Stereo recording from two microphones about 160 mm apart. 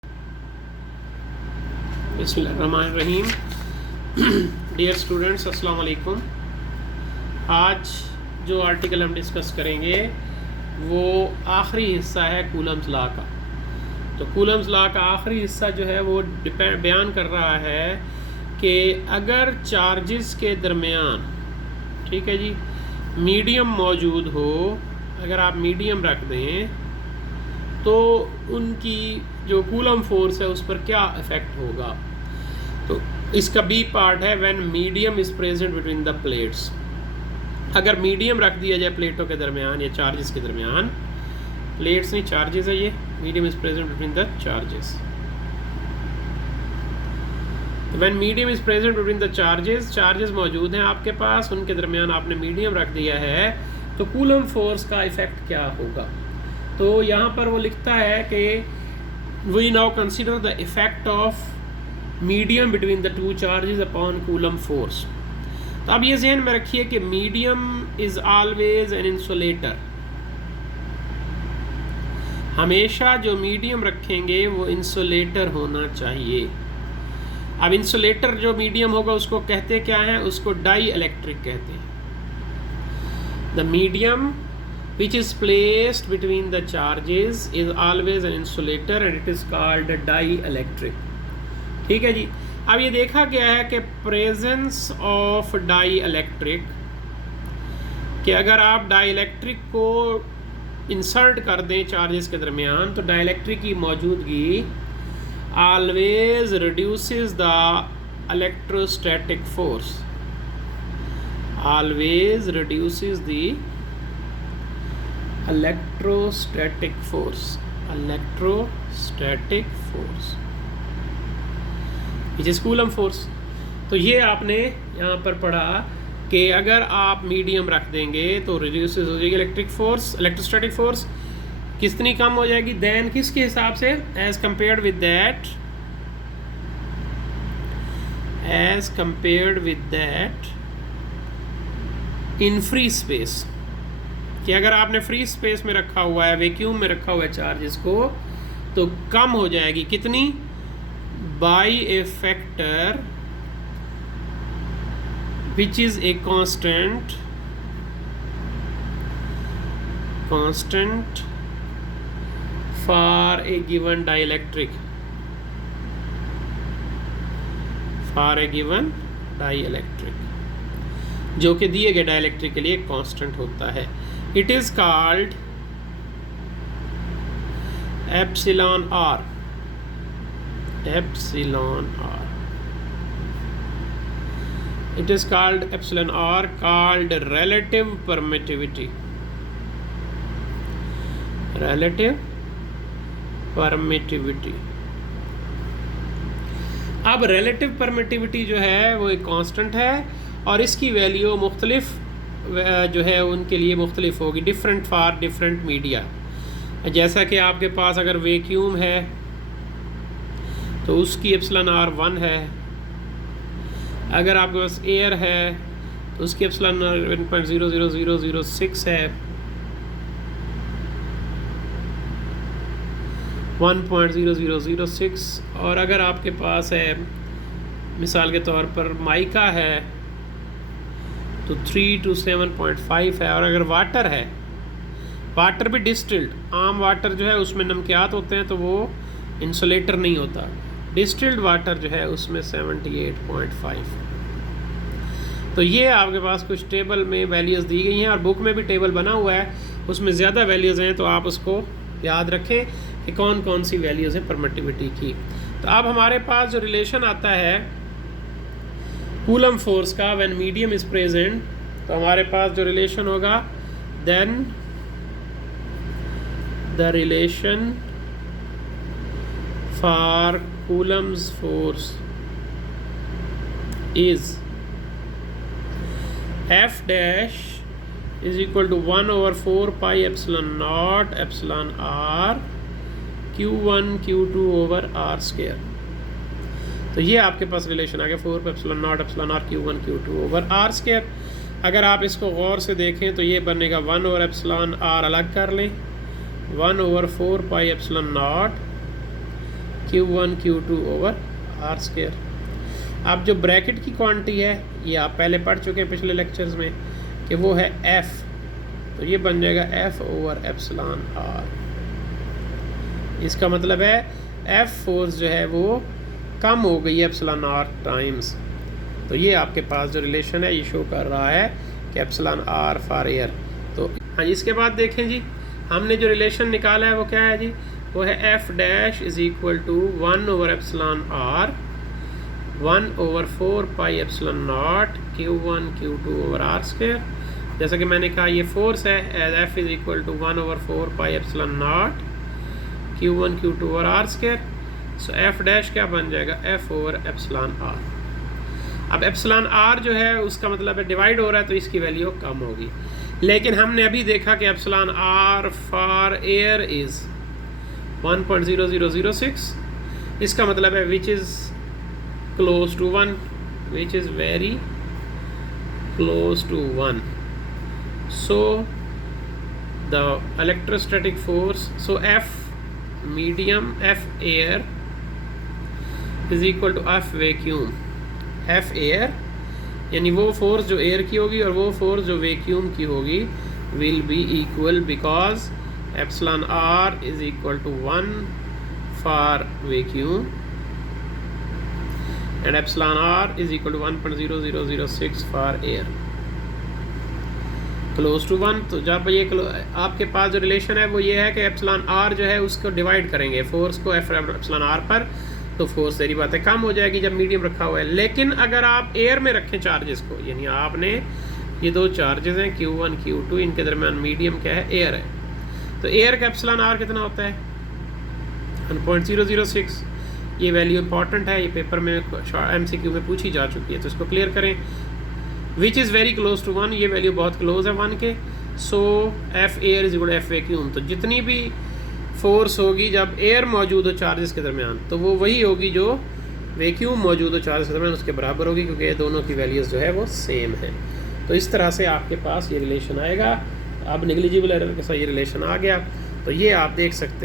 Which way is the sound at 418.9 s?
25° right (ahead or behind).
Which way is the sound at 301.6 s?
25° right (ahead or behind).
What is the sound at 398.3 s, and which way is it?
Speech, 30° right (ahead or behind).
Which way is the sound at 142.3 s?
60° right (ahead or behind).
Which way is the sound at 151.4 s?
45° right (ahead or behind).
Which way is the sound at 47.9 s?
35° right (ahead or behind).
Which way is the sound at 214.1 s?
50° right (ahead or behind).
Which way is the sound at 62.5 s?
55° right (ahead or behind).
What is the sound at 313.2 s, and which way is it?
Speech, 30° right (ahead or behind).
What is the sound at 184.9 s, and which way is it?
Speech, 30° right (ahead or behind).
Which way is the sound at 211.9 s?
30° right (ahead or behind).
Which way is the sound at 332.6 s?
30° right (ahead or behind).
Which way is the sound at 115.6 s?
60° right (ahead or behind).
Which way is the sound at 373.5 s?
30° right (ahead or behind).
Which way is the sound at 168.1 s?
40° right (ahead or behind).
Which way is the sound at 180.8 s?
40° right (ahead or behind).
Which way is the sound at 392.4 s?
30° right (ahead or behind).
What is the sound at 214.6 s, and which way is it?
Speech, 35° right (ahead or behind).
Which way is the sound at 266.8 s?
35° right (ahead or behind).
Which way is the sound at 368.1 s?
30° right (ahead or behind).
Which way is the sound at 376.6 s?
30° right (ahead or behind).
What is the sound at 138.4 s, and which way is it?
A woman's voice, 45° right (ahead or behind).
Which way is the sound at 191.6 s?
35° right (ahead or behind).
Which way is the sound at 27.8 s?
40° right (ahead or behind).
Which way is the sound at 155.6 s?
60° right (ahead or behind).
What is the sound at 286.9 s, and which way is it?
Speech, 25° right (ahead or behind).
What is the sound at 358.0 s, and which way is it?
Speech, 30° right (ahead or behind).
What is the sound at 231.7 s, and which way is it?
Speech, 50° right (ahead or behind).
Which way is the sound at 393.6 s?
30° right (ahead or behind).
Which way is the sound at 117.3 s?
40° right (ahead or behind).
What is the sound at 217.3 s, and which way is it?
Speech, 30° right (ahead or behind).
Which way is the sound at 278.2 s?
35° right (ahead or behind).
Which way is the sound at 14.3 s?
35° right (ahead or behind).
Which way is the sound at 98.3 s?
45° right (ahead or behind).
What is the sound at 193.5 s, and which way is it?
Speech, 35° right (ahead or behind).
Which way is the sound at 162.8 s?
65° right (ahead or behind).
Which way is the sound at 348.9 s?
30° right (ahead or behind).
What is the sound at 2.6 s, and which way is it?
Speech, 35° right (ahead or behind).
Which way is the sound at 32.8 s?
35° right (ahead or behind).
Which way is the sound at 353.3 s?
30° right (ahead or behind).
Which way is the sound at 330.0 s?
25° right (ahead or behind).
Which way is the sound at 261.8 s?
25° right (ahead or behind).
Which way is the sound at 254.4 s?
30° right (ahead or behind).